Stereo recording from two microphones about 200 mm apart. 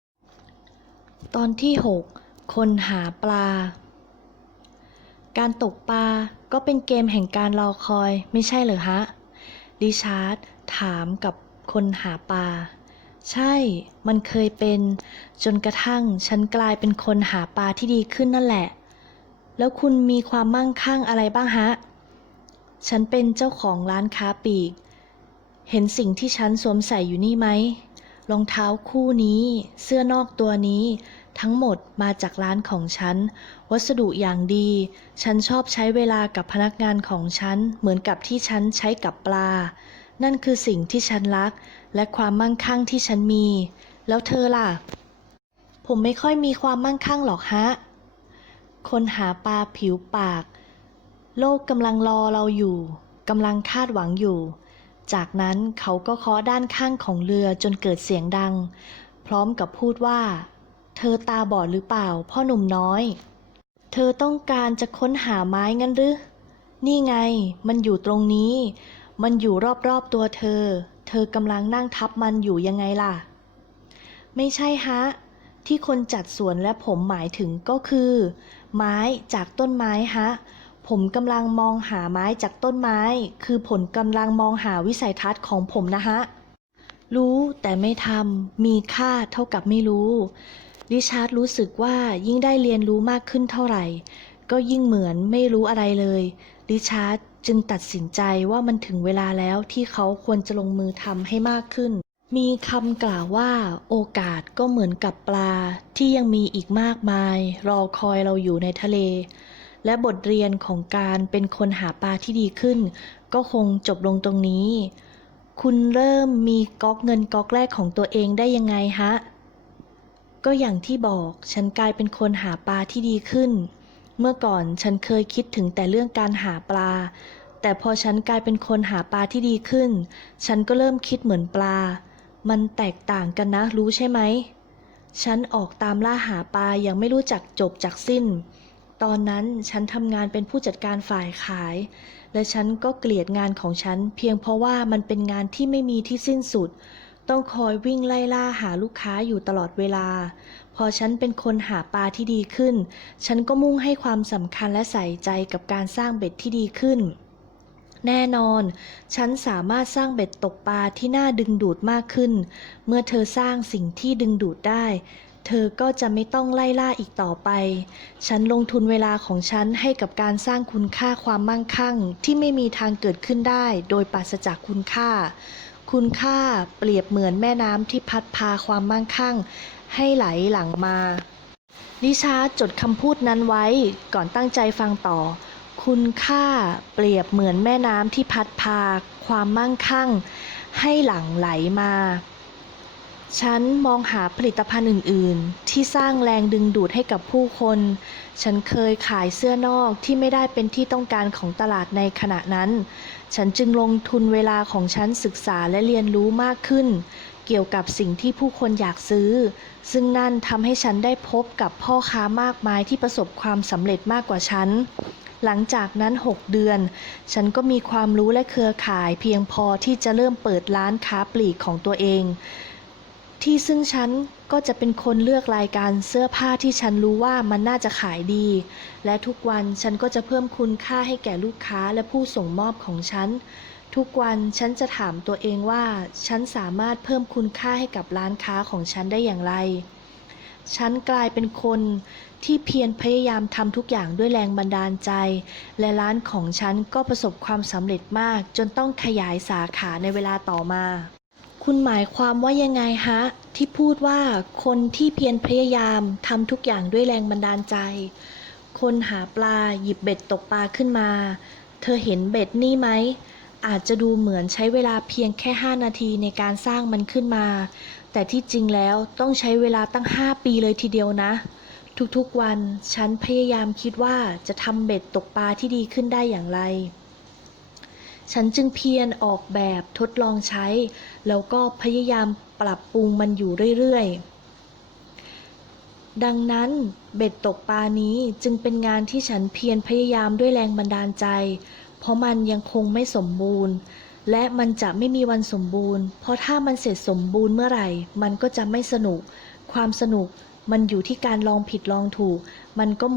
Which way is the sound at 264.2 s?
50° left (ahead or behind).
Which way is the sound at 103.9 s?
60° left (ahead or behind).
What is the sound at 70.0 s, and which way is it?
A woman's voice, 45° left (ahead or behind).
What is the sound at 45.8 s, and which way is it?
Speech, 35° left (ahead or behind).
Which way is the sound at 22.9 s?
50° left (ahead or behind).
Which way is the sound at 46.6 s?
45° left (ahead or behind).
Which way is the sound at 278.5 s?
50° left (ahead or behind).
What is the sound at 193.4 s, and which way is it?
Speech, 45° left (ahead or behind).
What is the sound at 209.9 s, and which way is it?
Speech, 50° left (ahead or behind).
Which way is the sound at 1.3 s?
45° left (ahead or behind).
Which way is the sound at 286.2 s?
50° left (ahead or behind).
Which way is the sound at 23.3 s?
50° left (ahead or behind).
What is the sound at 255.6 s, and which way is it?
Speech, 65° left (ahead or behind).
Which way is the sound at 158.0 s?
50° left (ahead or behind).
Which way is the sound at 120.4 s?
45° left (ahead or behind).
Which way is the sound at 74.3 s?
45° left (ahead or behind).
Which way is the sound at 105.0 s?
50° left (ahead or behind).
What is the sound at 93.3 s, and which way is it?
A woman's voice, 50° left (ahead or behind).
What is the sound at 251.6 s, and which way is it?
A woman's voice, 45° left (ahead or behind).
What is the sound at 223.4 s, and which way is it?
Speech, 50° left (ahead or behind).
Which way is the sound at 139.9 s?
55° left (ahead or behind).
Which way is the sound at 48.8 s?
40° left (ahead or behind).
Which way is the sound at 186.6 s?
50° left (ahead or behind).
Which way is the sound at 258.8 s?
70° left (ahead or behind).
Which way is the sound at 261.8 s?
75° left (ahead or behind).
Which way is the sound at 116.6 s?
50° left (ahead or behind).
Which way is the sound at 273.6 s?
50° left (ahead or behind).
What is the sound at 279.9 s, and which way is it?
Speech, 45° left (ahead or behind).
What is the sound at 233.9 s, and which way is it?
A woman's voice, 50° left (ahead or behind).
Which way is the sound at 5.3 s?
45° left (ahead or behind).